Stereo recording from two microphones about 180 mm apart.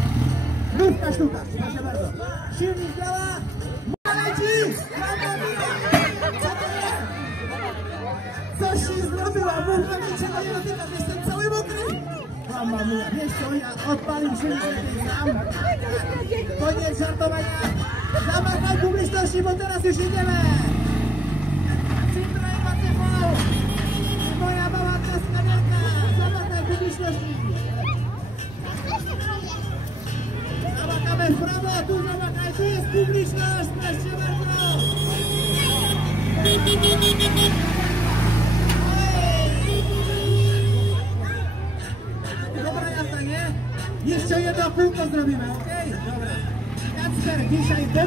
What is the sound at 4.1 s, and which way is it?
Chatter, 20° right (ahead or behind).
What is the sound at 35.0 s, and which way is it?
Vehicle, 15° right (ahead or behind).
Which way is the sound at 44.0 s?
70° right (ahead or behind).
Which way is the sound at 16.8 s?
15° right (ahead or behind).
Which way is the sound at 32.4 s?
45° left (ahead or behind).